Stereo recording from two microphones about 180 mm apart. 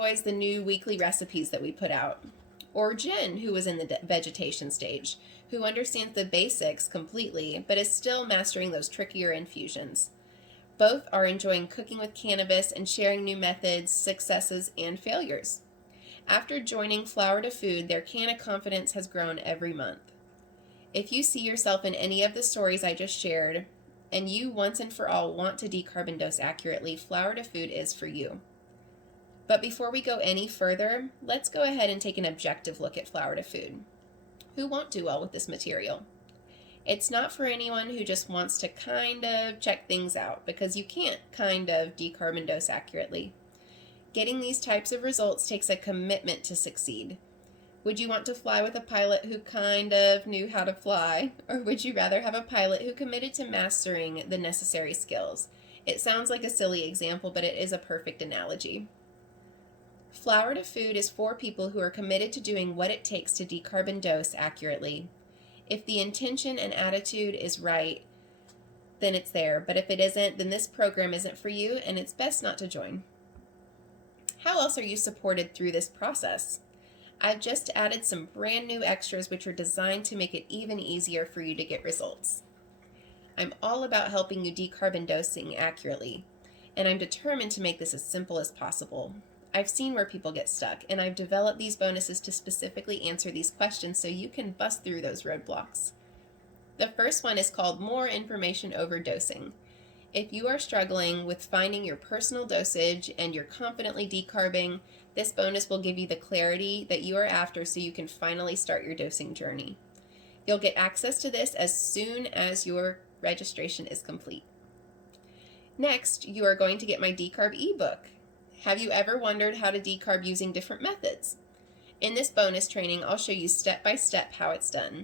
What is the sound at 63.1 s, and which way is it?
Speech, 25° left (ahead or behind).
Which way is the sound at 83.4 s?
25° left (ahead or behind).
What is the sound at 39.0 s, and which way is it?
Speech, 80° left.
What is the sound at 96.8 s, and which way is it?
Speech, 30° left (ahead or behind).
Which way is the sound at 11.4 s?
30° left (ahead or behind).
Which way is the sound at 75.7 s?
25° left (ahead or behind).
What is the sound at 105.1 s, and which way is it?
A woman's voice, 30° left (ahead or behind).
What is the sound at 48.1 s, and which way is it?
A woman's voice, 30° left (ahead or behind).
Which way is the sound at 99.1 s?
25° left (ahead or behind).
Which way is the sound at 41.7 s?
30° left (ahead or behind).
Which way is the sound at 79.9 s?
75° left (ahead or behind).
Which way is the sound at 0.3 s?
30° left (ahead or behind).